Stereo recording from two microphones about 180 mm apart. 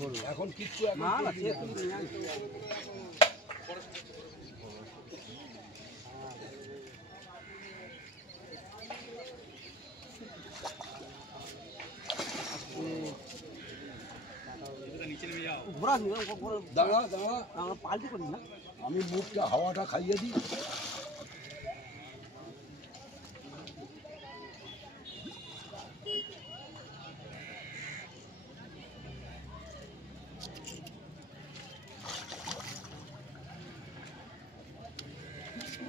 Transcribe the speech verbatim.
এখন কিচ্ছু না না দাঁড়া দাঁড়া আমরা পাল্টি করি না আমি মুখটা হাওয়াটা খাইয়ে দিই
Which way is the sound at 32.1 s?
Centre (ahead or behind).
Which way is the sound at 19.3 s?
30° left (ahead or behind).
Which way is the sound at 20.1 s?
Centre (ahead or behind).